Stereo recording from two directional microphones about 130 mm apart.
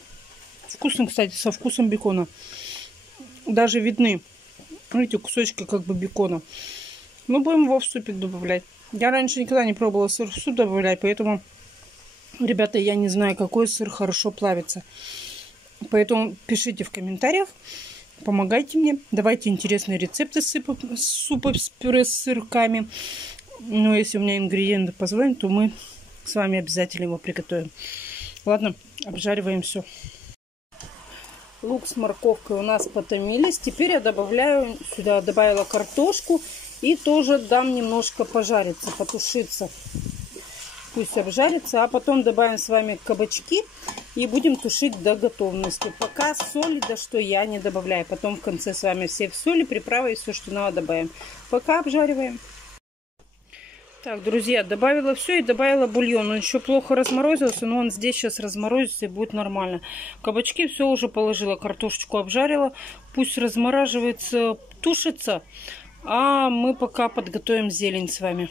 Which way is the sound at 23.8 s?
25° right (ahead or behind).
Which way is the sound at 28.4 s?
5° left (ahead or behind).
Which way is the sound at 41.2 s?
25° left (ahead or behind).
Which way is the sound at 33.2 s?
25° left (ahead or behind).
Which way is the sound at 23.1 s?
35° right (ahead or behind).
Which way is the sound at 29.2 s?
10° right (ahead or behind).